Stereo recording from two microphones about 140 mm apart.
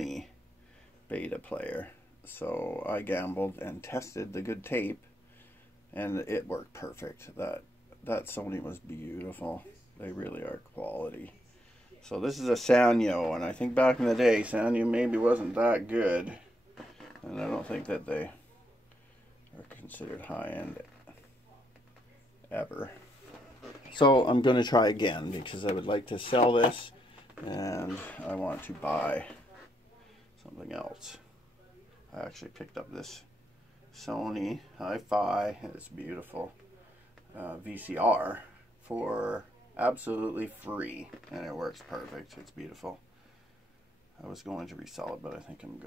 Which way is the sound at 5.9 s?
20° left (ahead or behind).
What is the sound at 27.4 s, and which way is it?
Dog, 25° left (ahead or behind).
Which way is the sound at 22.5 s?
15° left (ahead or behind).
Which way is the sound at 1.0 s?
10° left (ahead or behind).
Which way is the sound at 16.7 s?
5° left (ahead or behind).